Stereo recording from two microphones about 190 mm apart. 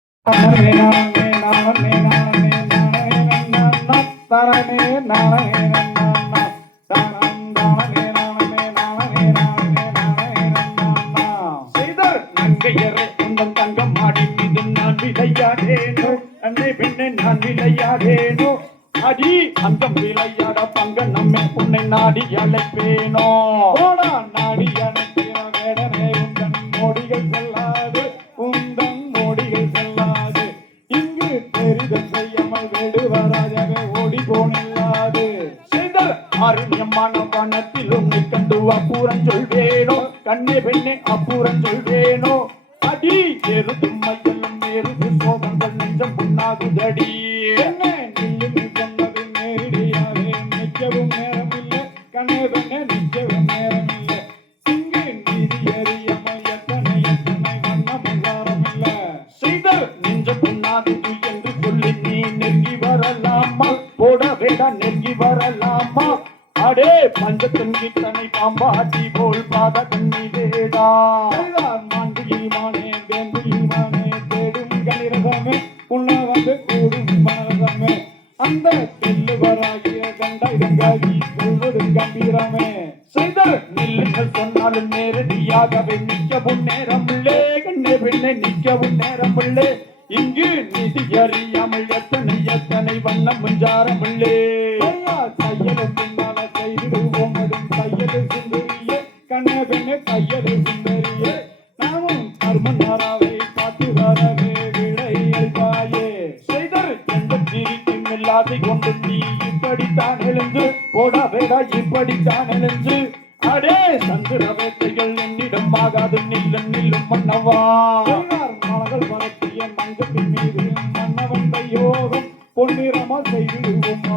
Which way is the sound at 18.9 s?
25° left (ahead or behind).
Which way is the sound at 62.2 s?
30° left (ahead or behind).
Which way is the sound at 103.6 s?
30° left (ahead or behind).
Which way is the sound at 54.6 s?
25° left (ahead or behind).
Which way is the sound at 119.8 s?
35° left (ahead or behind).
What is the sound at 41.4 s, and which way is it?
Music, 25° left (ahead or behind).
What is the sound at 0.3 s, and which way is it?
Music, 25° left (ahead or behind).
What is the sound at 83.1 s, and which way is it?
Music, 35° left (ahead or behind).